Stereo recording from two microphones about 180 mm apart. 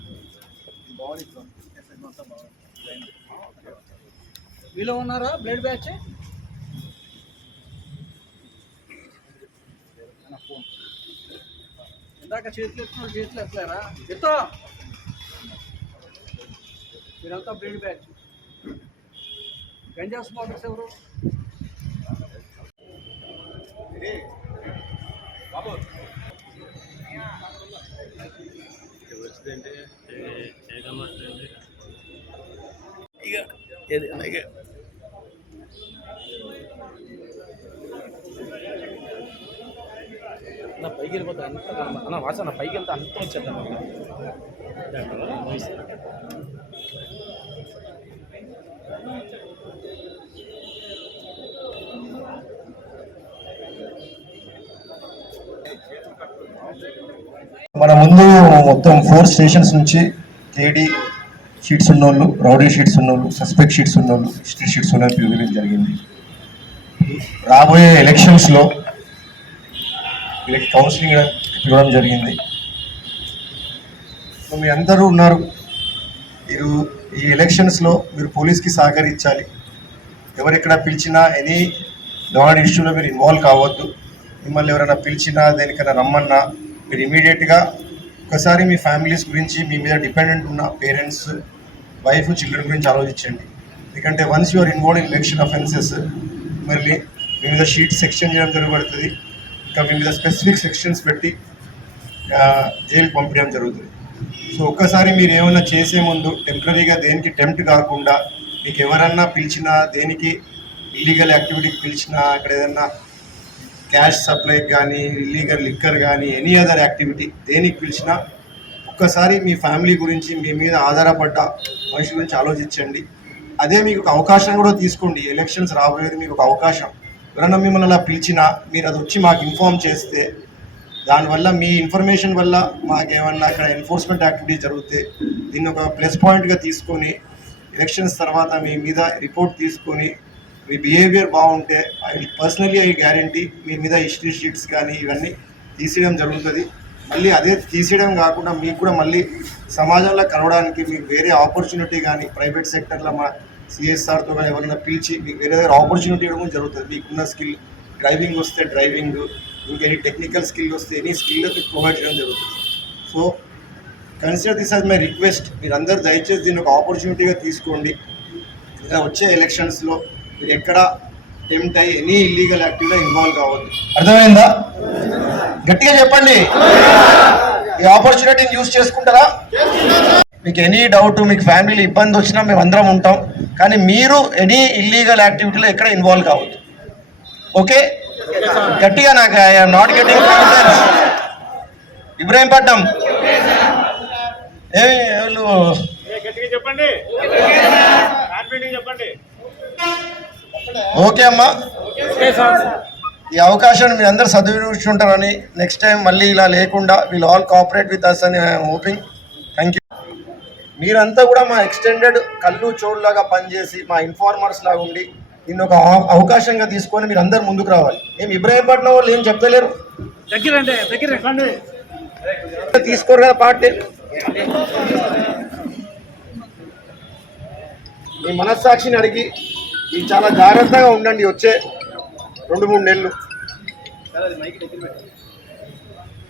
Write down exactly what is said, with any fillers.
మీలో ఉన్నారా blood batch? ఇందాక చేతులు ఎత్తున్నారు, చేతులు ఎత్తలేరా? ఎత్తో మీరంతా బ్లడ్ బ్యాచ్. గంజా స్మోకర్స్ ఎవరు? బాబు వచ్చిందంటే ఇక ఏదైనా ఇక నా పైకి వెళ్ళిపోతా అంత అన్న వాసన నా పైకి వెళ్తే అంత వచ్చేద్దాం. మన ముందు మొత్తం ఫోర్ స్టేషన్స్ నుంచి కేడీ షీట్స్ ఉన్నోళ్ళు, రౌడీ షీట్స్ ఉన్నోళ్ళు, సస్పెక్ట్ షీట్స్ ఉన్నోళ్ళు, హిస్టరీ షీట్స్ ఉన్నోళ్ళు ప్రివ్యూలింగ్ జరిగింది. రాబోయే ఎలక్షన్స్లో వీళ్ళకి కౌన్సిలింగ్ ఇవ్వడం జరిగింది. సో మీ అందరూ ఉన్నారు, మీరు ఈ ఎలక్షన్స్లో మీరు పోలీస్కి సహకరించాలి. ఎవరెక్కడ పిలిచినా ఎనీ లా అండ్ ఇష్యూలో మీరు ఇన్వాల్వ్ కావద్దు. మిమ్మల్ని ఎవరైనా పిలిచినా దేనికైనా రమ్మన్నా మీరు ఇమీడియట్గా ఒకసారి మీ ఫ్యామిలీస్ గురించి, మీ మీద డిపెండెంట్ ఉన్న పేరెంట్స్, వైఫ్, చిల్డ్రన్ గురించి ఆలోచించండి. ఎందుకంటే once you're involve in election offences మళ్ళీ మీ మీద షీట్ సెక్షన్ చేయడం జరగబడుతుంది. ఇంకా మీ మీద స్పెసిఫిక్ సెక్షన్స్ పెట్టి జైలుకి పంపించడం జరుగుతుంది. సో ఒక్కసారి మీరు ఏమైనా చేసే ముందు టెంపరీగా దేనికి టెంప్ట్ కాకుండా, మీకు ఎవరన్నా పిలిచినా, దేనికి ఇల్లీగల్ యాక్టివిటీకి పిలిచినా, అక్కడ ఏదన్నా క్యాష్ సప్లై కానీ, ఇల్లీగల్ లిక్కర్ కానీ, ఎనీ అదర్ యాక్టివిటీ దేనికి పిలిచినా ఒక్కసారి మీ ఫ్యామిలీ గురించి, మీ మీద ఆధారపడ్డ మనిషి గురించి ఆలోచించండి. అదే మీకు ఒక అవకాశం కూడా తీసుకోండి. ఎలక్షన్స్ రాబోయేది మీకు ఒక అవకాశం. ఎవరన్నా మిమ్మల్ని అలా పిలిచినా మీరు అది వచ్చి మాకు ఇన్ఫార్మ్ చేస్తే, దానివల్ల మీ ఇన్ఫర్మేషన్ వల్ల మాకేమన్నా అక్కడ ఎన్ఫోర్స్మెంట్ యాక్టివిటీ జరిగితే దీన్ని ఒక ప్లస్ పాయింట్గా తీసుకొని ఎలక్షన్స్ తర్వాత మీ మీద రిపోర్ట్ తీసుకొని మీ బిహేవియర్ బాగుంటే ఐ పర్సనలీ ఐ గ్యారంటీ మీ మీద హిస్టరీ షీట్స్ కానీ ఇవన్నీ తీసేయడం జరుగుతుంది. మళ్ళీ అదే తీసేయడం కాకుండా మీకు కూడా మళ్ళీ సమాజంలో కలవడానికి మీకు వేరే ఆపర్చునిటీ కానీ, ప్రైవేట్ సెక్టర్లో మా సిఎస్ఆర్తో కానీ ఎవరైనా పిలిచి మీకు వేరే వేరే ఆపర్చునిటీ ఇవ్వడం జరుగుతుంది. మీకున్న స్కిల్, డ్రైవింగ్ వస్తే డ్రైవింగ్, ఇంకా ఎనీ టెక్నికల్ స్కిల్ వస్తే ఎనీ స్కిల్ మీకు ప్రొవైడ్ చేయడం జరుగుతుంది. So consider this as my request. మీరు అందరూ దయచేసి దీన్ని ఒక ఆపర్చునిటీగా తీసుకోండి. ఇలా వచ్చే ఎలక్షన్స్లో మీరు ఎక్కడ టెంప్ట్ అయ్యి ఎనీ ఇల్లీగల్ యాక్టివిటీలో ఇన్వాల్వ్ కావద్దు. అర్థమైందా? గట్టిగా చెప్పండి. ఈ ఆపర్చునిటీని యూజ్ చేసుకుంటారా? మీకు ఎనీ డౌట్, మీకు ఫ్యామిలీలో ఇబ్బంది వచ్చినా మేము అందరం ఉంటాం. కానీ మీరు ఎనీ ఇల్లీగల్ యాక్టివిటీలో ఎక్కడ ఇన్వాల్వ్ కావద్దు. ఓకే? గట్టిగా నాకు I'm not getting confidence. Ibrahimpatnam ఏ చెప్పండి, చెప్పండి. ఓకే అమ్మా, ఈ అవకాశాన్ని మీరు అందరూ సద్వినియోగించుకుంటారని, నెక్స్ట్ టైం మళ్ళీ ఇలా లేకుండా will all cooperate with us అని ఐఎమ్ హోపింగ్. Thank you. మీరంతా కూడా మా ఎక్స్టెండెడ్ కళ్ళు చోడులాగా పనిచేసి మా ఇన్ఫార్మర్స్ లాగా ఉండి దీన్ని ఒక అవకాశంగా తీసుకొని మీరు అందరు ముందుకు రావాలి. ఏం ఇబ్రాహీంపట్నం వాళ్ళు ఏం చెప్పలేరు, తీసుకోరు కదా పార్టీ. మీ మనస్సాక్షిని అడిగి ఈ చాలా జాగ్రత్తగా ఉండండి వచ్చే రెండు మూడు నెలలు.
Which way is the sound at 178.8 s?
20° right (ahead or behind).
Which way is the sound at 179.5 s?
45° right (ahead or behind).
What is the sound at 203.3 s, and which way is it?
A man's voice, 25° right (ahead or behind).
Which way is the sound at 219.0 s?
20° right (ahead or behind).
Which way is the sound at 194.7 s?
20° right (ahead or behind).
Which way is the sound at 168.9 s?
40° right (ahead or behind).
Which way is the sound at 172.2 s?
40° right (ahead or behind).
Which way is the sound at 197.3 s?
55° left (ahead or behind).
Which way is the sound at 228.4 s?
Centre (ahead or behind).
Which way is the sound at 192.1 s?
20° right (ahead or behind).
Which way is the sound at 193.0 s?
65° left (ahead or behind).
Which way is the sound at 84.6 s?
15° right (ahead or behind).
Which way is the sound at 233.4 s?
65° left (ahead or behind).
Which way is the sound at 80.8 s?
20° right (ahead or behind).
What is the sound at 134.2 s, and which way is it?
A man's voice, 40° right (ahead or behind).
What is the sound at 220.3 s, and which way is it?
A man's voice, 5° left (ahead or behind).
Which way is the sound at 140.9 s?
40° right (ahead or behind).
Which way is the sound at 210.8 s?
15° right (ahead or behind).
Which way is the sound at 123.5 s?
40° right (ahead or behind).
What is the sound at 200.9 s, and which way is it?
A man's voice, 25° right (ahead or behind).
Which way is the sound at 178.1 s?
40° right (ahead or behind).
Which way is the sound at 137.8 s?
40° right (ahead or behind).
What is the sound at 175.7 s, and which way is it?
A man's voice, 40° right (ahead or behind).